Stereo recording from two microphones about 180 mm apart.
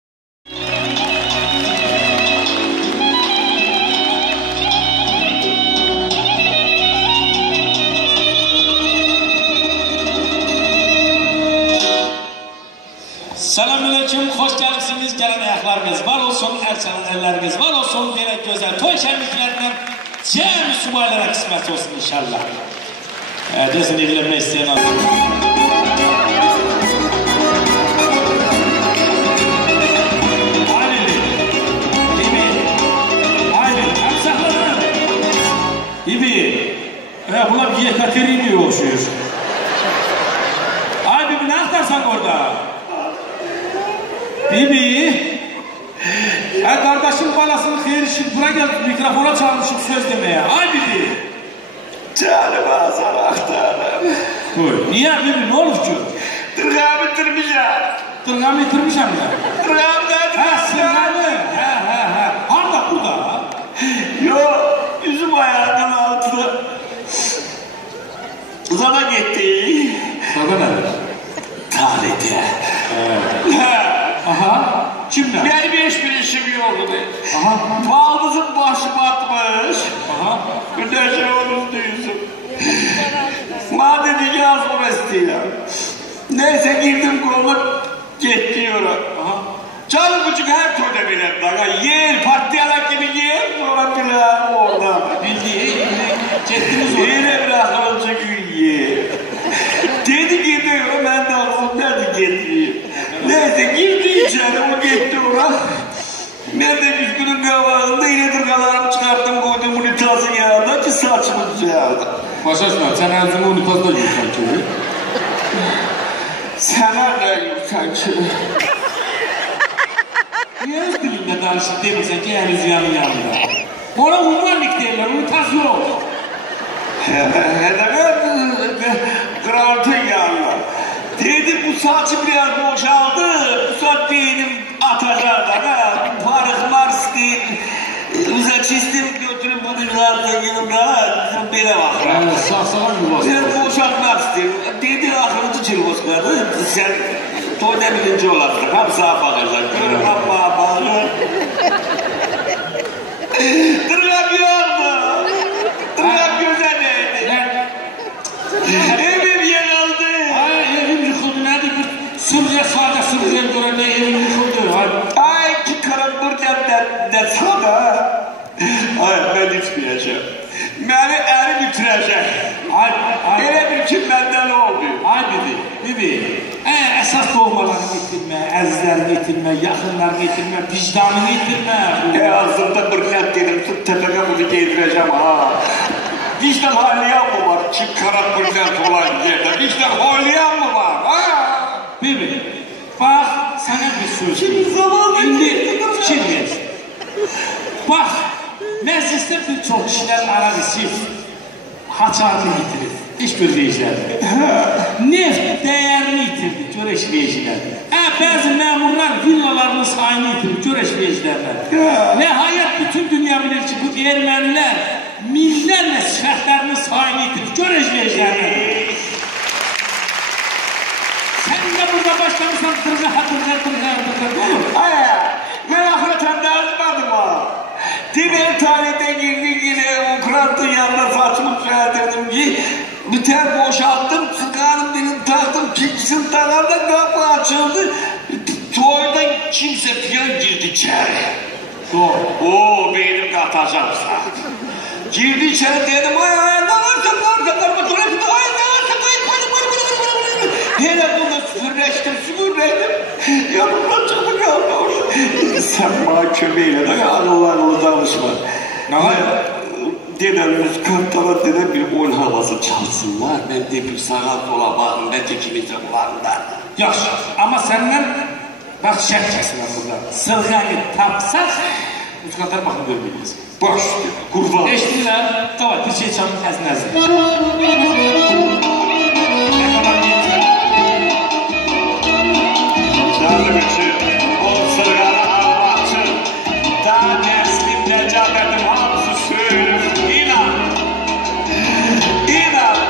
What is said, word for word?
Selamünaleyküm, hoş geldiniz. Gelen ayaklarınız var olsun, el çalan elleriniz var olsun. Böyle güzel toy şenliklerinden cem subaylara kısmet olsun inşallah. Ee, desin evlenme isteyen adam. İbi, ya buna bir Yekaterina'ya oluşuyor. Abi ne aktarsan orada? Bibi, ya kardeşim balasını hayır için buraya gelip mikrofona çalmışım söz demeye. Ay Bibi. Canım ağzım aktarım. Buyur. Niye Bibi, ne olur ki? Tırgağı bitirmişim. Tırgağı bitirmişim ya. Tırgağı bitirmişim. Ha, sırgağı. Ha, ha, ha. Harada, burada. Yok, yüzüm ayağından altı. Zana gitti. Zana ne? Talide. Evet. Aha, kimden? Benim hiçbir işim yoktu. Aha. Baldızın başı batmış. Aha. Güneşin onun düğüsüm. Madeni yazmam istiyorum. Neyse girdim koluna getiriyorum. Aha. Canım küçük her toyda bilen daga yer, patlayarak gibi yer, sonra bilen orada. Bildiği, cettiniz orada. Yine bırakılınca gün yer. Dedi gidiyorum, ben de alsın, dedi getireyim. Neyse girdi içeri, o gitti ona. Ben de üzgünün kavağında yine tırgalarımı çıkarttım, koydum unitazın yanında ki saçımı düzeldi. Başaşma, sen her zaman unitazda yürüyorsan ki. Sen nerede yürüyorsan ki? Niye öz dilinde danışıp demirsen ki henüz yanın yanında? Ona humanlik derler, unitaz yok. Neden? Grantın yanında. Dedim bu saçı biraz boşaldı, bu saat benim atacağım da, Farık Mars'ti, bize çizdim götürüp bu dünyada yanımda, bizim bele bakır. Evet, sağ sağ mı basın? Ben boşaltmak istedim. Dedi ahırıncı çırvozkardı, sen toyda bilinci olasın, hem sağa bakarlar, görün hem bana bakar. Tırnak yordu, tırnak göze neydi? Evim yıkıldı. Ay evim yıkıldı, nedir bir sürüye sağda sürüye göre ne evim yıkıldı? Ay ki karambur ne sana? Ay ben içmeyeceğim. Beni eri bitirecek. Ay, ay. Öyle bir kim benden oldu. Ay Bibi, Bibi. Ee, esas doğmalarını itirme, əzizlərini itirme, yakınlarını itirme, vicdanını itirme. E aslında bırklat dedim, tut tepeme bunu giydireceğim ha. Vicdan haliyan mı var? Çık karambur olan yerde. Vicdan haliyan mı var? Ha? Bibi, bak sana bir söz. Şimdi zamanı indi, fikir bak, mecliste bir çok kişiler ara resif, haçarını yitirir, iş gözleyiciler. Neft değerini yitirdi, göreşleyiciler. Ha, bazı memurlar villalarının sayını yitirdi, göreşleyicilerler. Nihayet bütün dünya bilir ki bu Ermeniler millerle sifətlərinin sayını yitirdi, göreşleyicilerler. Sen de burada başlamışsan tırga, tırga, tırga, tırga, olur. Hayır, ben ahireten de azmadım ha. Diğer tarihten girdim yine Ukrayna'nın yanına saçımı düzeltirdim ki biter boşalttım, sıkarım dilim taktım, kimsin takarda kapı açıldı. Toydan kimse fiyan girdi içeri. Doğru. Oo beynim katacaksa. Girdi içeri dedim, ay ay ne varsa varsa karma durasın, ay ne varsa koyun koyun koyun koyun koyun. Hele bunu süpürleştim, süpürledim. Yanımdan çıktı kaldı orada. Sen bana kömeğiyle de anılar uzamışma. Ne var? Dedemiz kantalar dedem bir ol havası çalsınlar. Ben de bir sağa sola bakın, ne tekimizim var da. Yaş, ama senden bak şek kesinler burada. Sırganı tapsak, üç kadar bakın görmeyiz. Boş, kurban. Eştiler, davay bir şey çalın eznezdir. Canım için, o sırganı almak için, daha neslim necabetim hamsı söylüyor. İnan, inan.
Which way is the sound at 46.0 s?
90° left.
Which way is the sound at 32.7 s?
90° left.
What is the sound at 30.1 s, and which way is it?
Music, 90° left.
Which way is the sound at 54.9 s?
90° left.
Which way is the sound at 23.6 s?
40° left (ahead or behind).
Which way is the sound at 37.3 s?
90° left.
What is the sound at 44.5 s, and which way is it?
A man's voice, 90° left.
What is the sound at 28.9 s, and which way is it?
Music, 50° left (ahead or behind).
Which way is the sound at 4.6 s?
45° left (ahead or behind).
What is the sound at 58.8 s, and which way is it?
A man's voice, 90° left.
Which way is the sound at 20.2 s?
45° left (ahead or behind).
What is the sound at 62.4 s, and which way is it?
Basketball bounce, 80° left.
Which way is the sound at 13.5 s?
40° left (ahead or behind).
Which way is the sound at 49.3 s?
90° left.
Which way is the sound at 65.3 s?
75° left (ahead or behind).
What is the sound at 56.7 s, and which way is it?
A man's voice, 90° left.